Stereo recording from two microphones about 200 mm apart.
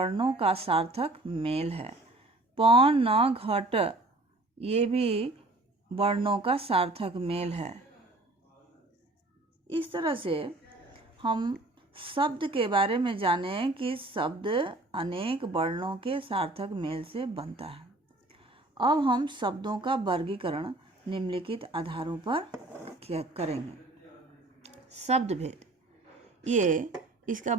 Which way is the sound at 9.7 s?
25° right (ahead or behind).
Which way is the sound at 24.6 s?
30° right (ahead or behind).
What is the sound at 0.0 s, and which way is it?
Speech, 25° right (ahead or behind).